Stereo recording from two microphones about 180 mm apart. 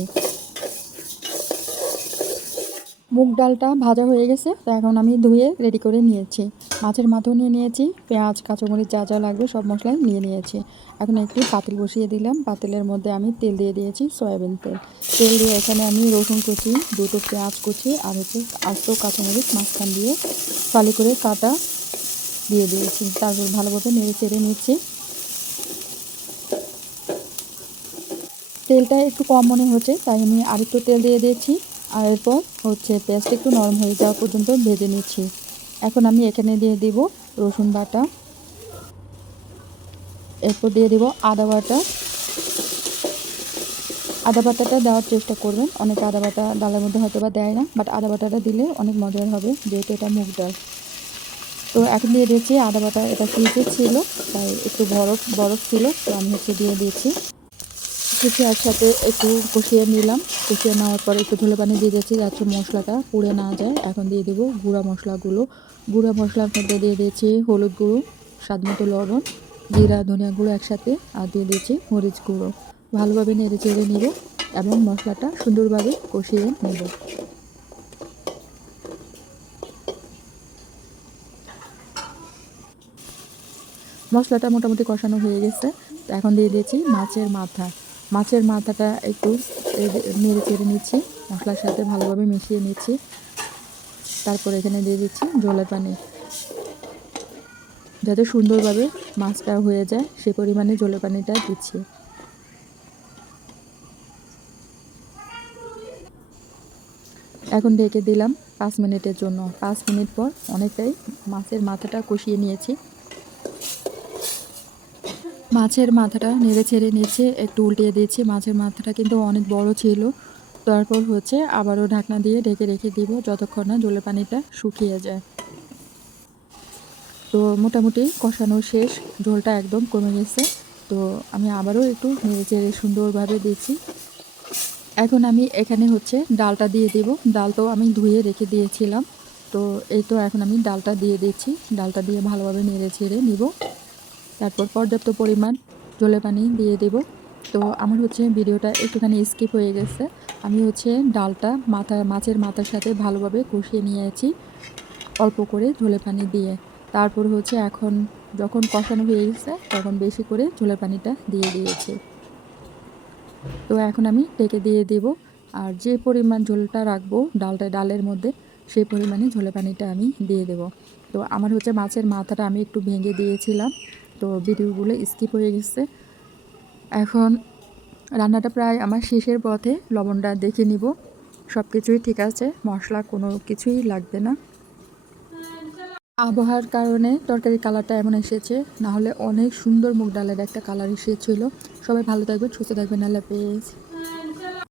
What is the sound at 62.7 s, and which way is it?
Speech, 25° right (ahead or behind).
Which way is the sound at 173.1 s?
20° right (ahead or behind).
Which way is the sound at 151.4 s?
25° right (ahead or behind).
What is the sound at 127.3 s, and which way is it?
Speech, 30° right (ahead or behind).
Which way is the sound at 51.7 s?
30° right (ahead or behind).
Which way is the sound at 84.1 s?
10° right (ahead or behind).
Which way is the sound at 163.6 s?
25° right (ahead or behind).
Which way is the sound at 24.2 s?
30° right (ahead or behind).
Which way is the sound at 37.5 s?
30° right (ahead or behind).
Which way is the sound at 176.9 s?
20° right (ahead or behind).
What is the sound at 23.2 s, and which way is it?
Speech, 25° right (ahead or behind).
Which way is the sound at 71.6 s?
15° right (ahead or behind).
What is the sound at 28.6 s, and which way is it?
Frying, 35° right (ahead or behind).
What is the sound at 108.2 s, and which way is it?
Speech, 15° right (ahead or behind).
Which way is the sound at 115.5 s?
45° right (ahead or behind).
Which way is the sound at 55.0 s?
25° right (ahead or behind).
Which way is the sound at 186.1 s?
35° right (ahead or behind).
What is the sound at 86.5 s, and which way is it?
Speech, 15° right (ahead or behind).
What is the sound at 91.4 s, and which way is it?
Speech, 15° right (ahead or behind).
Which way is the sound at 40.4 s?
35° right (ahead or behind).